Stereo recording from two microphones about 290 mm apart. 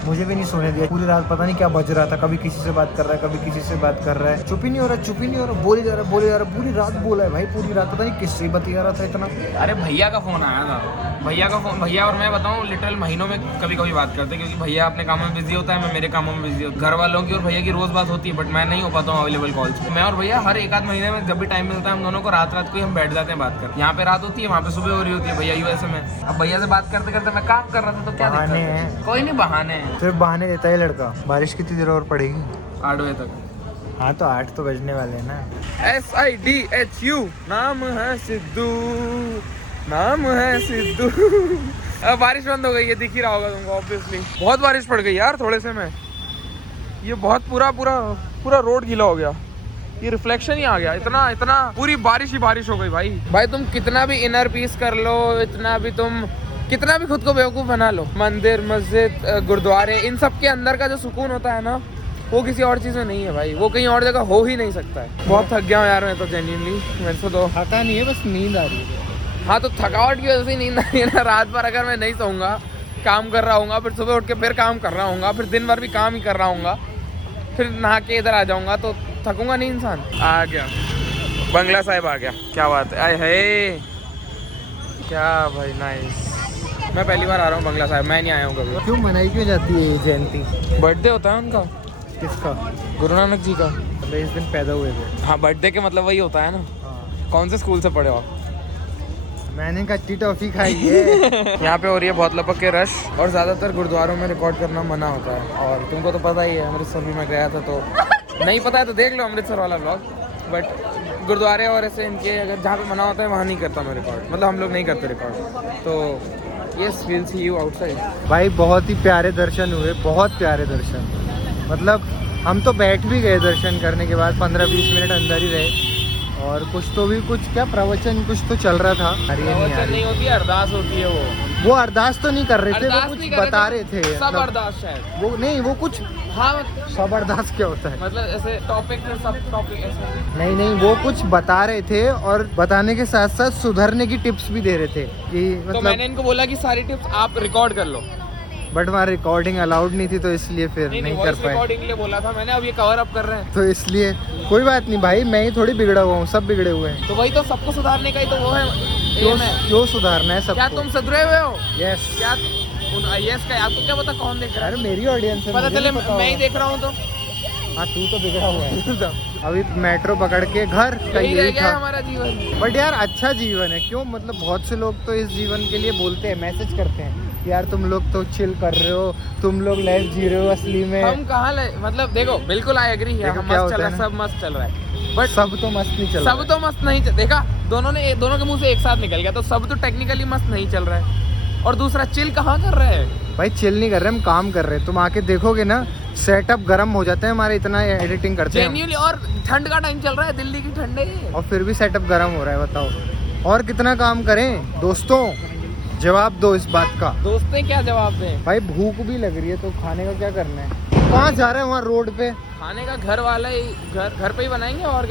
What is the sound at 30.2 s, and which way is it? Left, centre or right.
Speech, centre.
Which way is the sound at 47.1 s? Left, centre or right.
Centre.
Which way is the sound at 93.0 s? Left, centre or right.
Left.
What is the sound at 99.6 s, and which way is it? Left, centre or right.
Speech, centre.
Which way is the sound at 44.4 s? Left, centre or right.
Left.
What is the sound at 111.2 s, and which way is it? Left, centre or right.
A man's voice, centre.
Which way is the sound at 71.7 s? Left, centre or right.
Centre.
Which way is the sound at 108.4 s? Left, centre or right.
Centre.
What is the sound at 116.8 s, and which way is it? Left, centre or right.
A man's voice, centre.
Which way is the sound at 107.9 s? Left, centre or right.
Centre.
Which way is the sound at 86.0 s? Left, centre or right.
Left.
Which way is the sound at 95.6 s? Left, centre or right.
Left.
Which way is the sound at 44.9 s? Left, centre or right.
Centre.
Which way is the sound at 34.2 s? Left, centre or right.
Centre.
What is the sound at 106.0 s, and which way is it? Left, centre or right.
A man's voice, centre.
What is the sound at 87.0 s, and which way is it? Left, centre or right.
Speech, centre.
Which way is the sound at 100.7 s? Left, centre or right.
Centre.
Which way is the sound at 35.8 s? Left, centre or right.
Centre.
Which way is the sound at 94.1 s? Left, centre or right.
Centre.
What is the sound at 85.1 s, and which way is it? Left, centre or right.
Speech, centre.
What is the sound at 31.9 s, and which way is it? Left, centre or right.
Speech, centre.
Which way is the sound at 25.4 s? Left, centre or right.
Centre.